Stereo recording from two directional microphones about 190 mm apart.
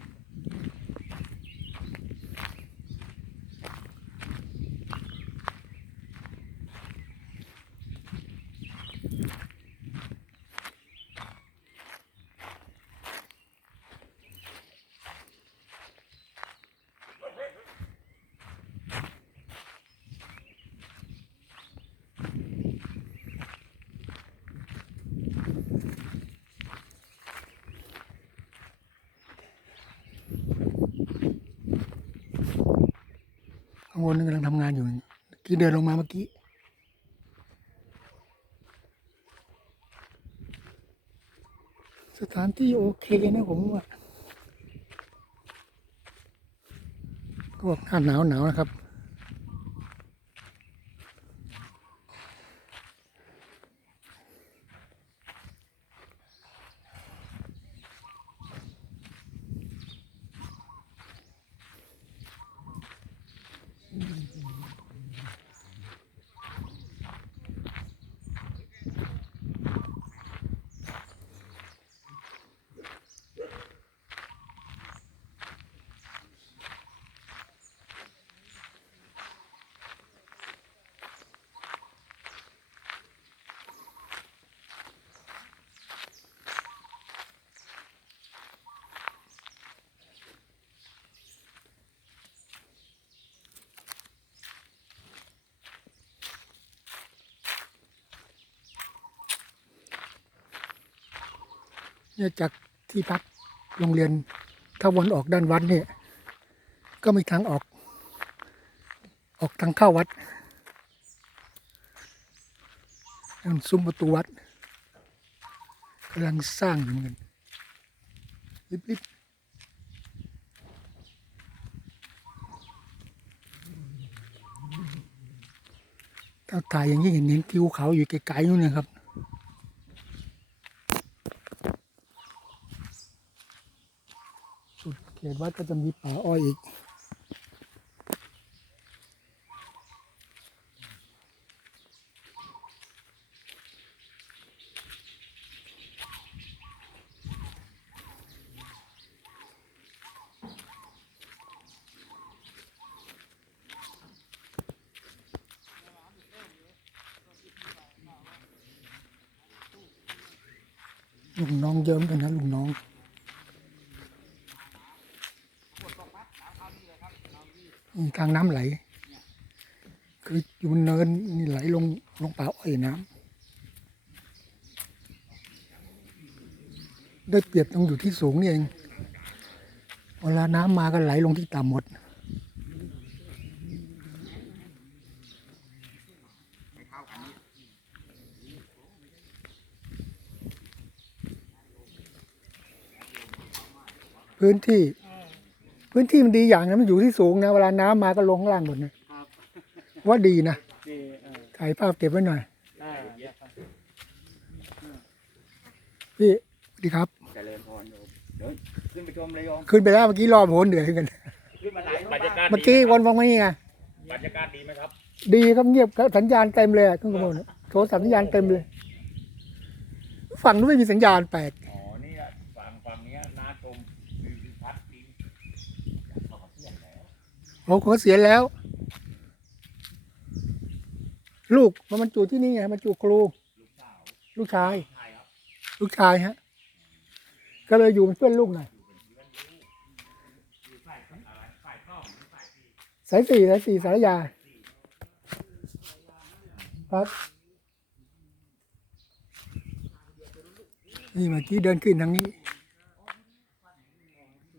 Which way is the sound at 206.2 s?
10° left (ahead or behind).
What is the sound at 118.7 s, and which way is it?
Speech, 10° right (ahead or behind).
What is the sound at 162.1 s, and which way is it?
Speech, 20° right (ahead or behind).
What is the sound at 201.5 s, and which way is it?
Speech, 10° left (ahead or behind).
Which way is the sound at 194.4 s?
5° left (ahead or behind).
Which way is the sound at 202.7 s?
45° left (ahead or behind).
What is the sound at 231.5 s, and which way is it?
Speech, 5° right (ahead or behind).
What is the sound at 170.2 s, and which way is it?
Speech, 10° right (ahead or behind).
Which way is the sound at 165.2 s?
15° right (ahead or behind).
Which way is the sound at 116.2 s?
Centre (ahead or behind).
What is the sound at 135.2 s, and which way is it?
Speech, centre (ahead or behind).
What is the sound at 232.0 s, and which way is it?
Speech, 20° right (ahead or behind).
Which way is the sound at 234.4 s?
15° right (ahead or behind).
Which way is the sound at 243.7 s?
25° left (ahead or behind).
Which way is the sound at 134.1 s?
20° right (ahead or behind).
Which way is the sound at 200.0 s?
5° left (ahead or behind).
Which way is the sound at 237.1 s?
Centre (ahead or behind).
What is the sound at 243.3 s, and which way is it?
Speech, 5° left (ahead or behind).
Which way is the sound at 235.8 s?
10° right (ahead or behind).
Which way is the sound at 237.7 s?
15° left (ahead or behind).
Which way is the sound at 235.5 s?
5° left (ahead or behind).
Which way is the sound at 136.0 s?
45° left (ahead or behind).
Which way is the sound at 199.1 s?
30° left (ahead or behind).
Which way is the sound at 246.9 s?
10° right (ahead or behind).